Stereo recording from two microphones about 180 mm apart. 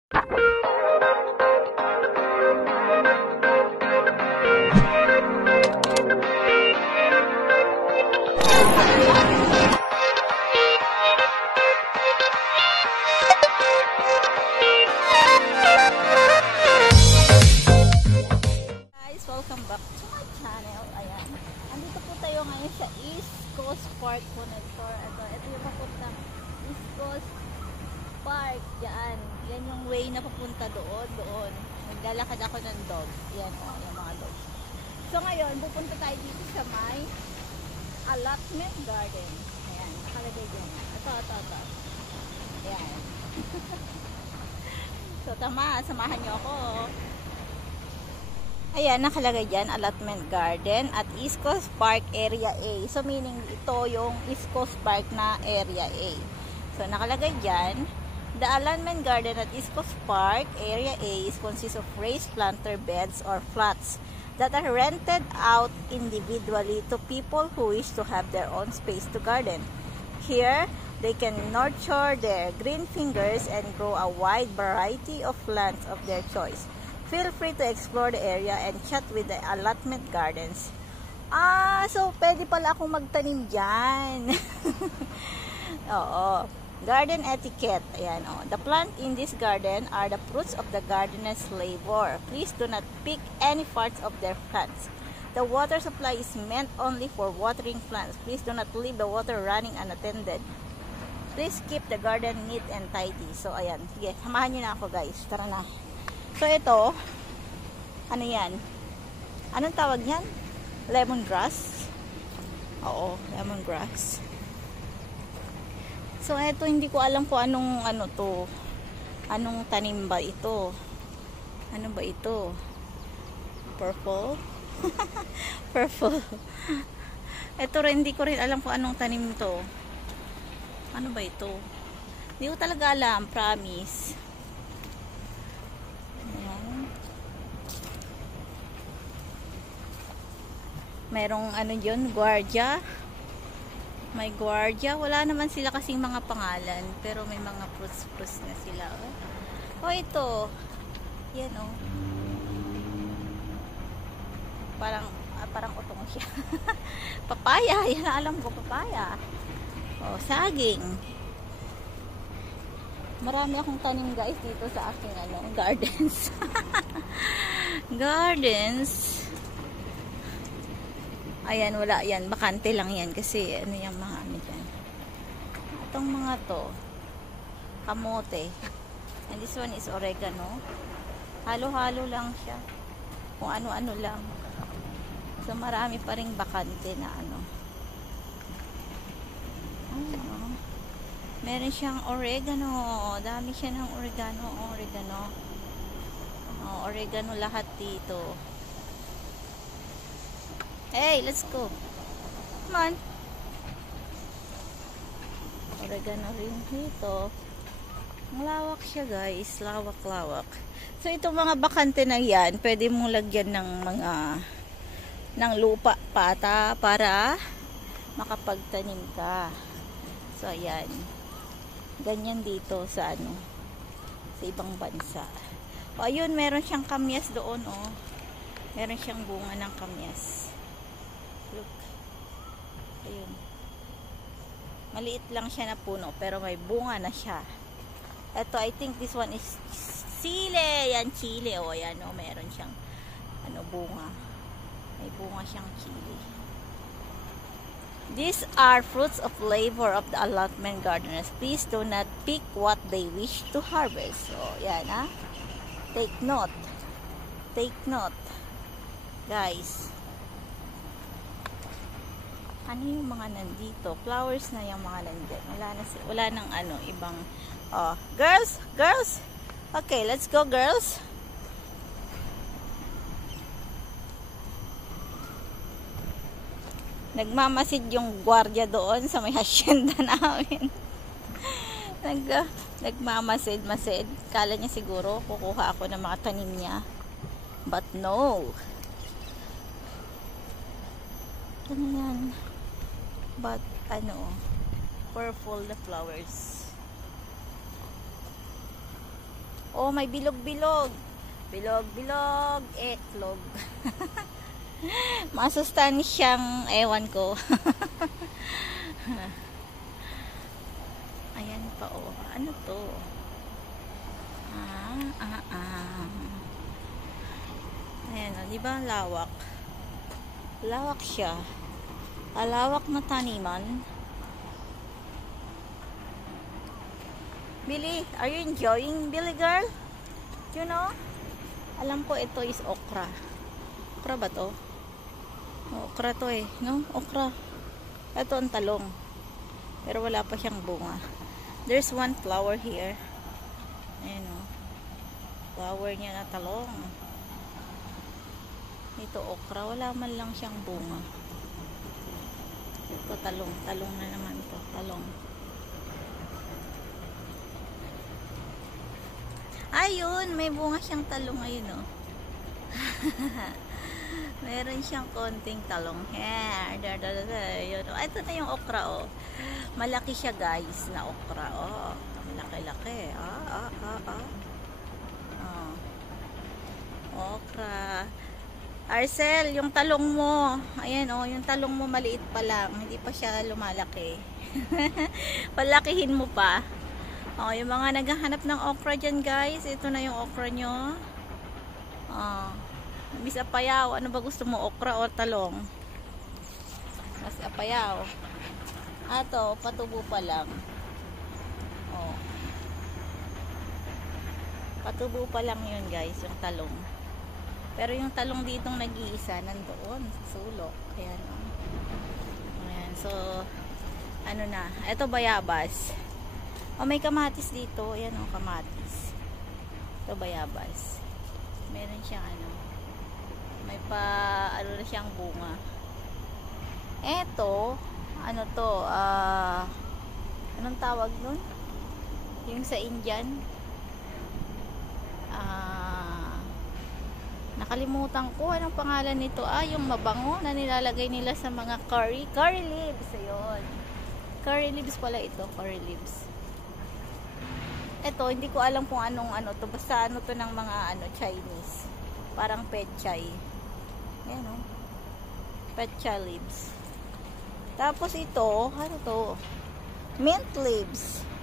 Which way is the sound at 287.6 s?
5° right (ahead or behind).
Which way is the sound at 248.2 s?
5° left (ahead or behind).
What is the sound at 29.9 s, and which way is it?
Speech, 30° left (ahead or behind).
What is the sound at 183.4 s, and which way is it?
A woman's voice, 15° right (ahead or behind).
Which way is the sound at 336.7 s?
30° right (ahead or behind).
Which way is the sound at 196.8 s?
5° left (ahead or behind).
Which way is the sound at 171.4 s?
10° right (ahead or behind).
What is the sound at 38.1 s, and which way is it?
Speech, 50° left (ahead or behind).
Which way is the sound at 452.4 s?
10° left (ahead or behind).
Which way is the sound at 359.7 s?
Centre (ahead or behind).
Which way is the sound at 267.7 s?
Centre (ahead or behind).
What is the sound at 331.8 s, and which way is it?
Speech, 20° right (ahead or behind).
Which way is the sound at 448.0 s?
5° left (ahead or behind).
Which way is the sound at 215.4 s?
20° left (ahead or behind).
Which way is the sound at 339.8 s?
10° right (ahead or behind).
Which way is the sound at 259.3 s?
5° right (ahead or behind).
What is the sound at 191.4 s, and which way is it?
A woman's voice, 10° right (ahead or behind).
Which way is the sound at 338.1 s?
15° right (ahead or behind).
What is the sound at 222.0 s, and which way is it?
Speech, 20° right (ahead or behind).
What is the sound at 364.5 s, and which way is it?
Speech, 10° left (ahead or behind).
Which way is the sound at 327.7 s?
Centre (ahead or behind).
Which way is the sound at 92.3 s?
10° right (ahead or behind).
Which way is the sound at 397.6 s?
10° left (ahead or behind).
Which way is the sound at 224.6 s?
20° right (ahead or behind).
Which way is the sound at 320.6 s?
10° right (ahead or behind).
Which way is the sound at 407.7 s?
5° left (ahead or behind).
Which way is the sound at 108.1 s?
10° right (ahead or behind).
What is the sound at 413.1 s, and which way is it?
Speech, 10° right (ahead or behind).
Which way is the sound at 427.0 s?
5° right (ahead or behind).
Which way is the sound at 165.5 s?
25° right (ahead or behind).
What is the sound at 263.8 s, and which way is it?
A woman's voice, 10° right (ahead or behind).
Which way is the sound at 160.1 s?
25° right (ahead or behind).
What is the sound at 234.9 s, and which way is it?
Speech, centre (ahead or behind).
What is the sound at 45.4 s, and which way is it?
Speech, 25° left (ahead or behind).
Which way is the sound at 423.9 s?
5° left (ahead or behind).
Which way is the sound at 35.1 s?
45° left (ahead or behind).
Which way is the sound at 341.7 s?
10° right (ahead or behind).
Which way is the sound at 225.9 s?
15° right (ahead or behind).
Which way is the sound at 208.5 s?
20° right (ahead or behind).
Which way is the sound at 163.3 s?
25° right (ahead or behind).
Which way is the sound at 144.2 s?
5° right (ahead or behind).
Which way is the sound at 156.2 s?
Centre (ahead or behind).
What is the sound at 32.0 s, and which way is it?
Speech, 30° left (ahead or behind).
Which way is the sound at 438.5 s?
10° left (ahead or behind).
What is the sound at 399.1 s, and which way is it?
Speech, 20° left (ahead or behind).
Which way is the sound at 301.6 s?
15° left (ahead or behind).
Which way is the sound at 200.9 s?
15° left (ahead or behind).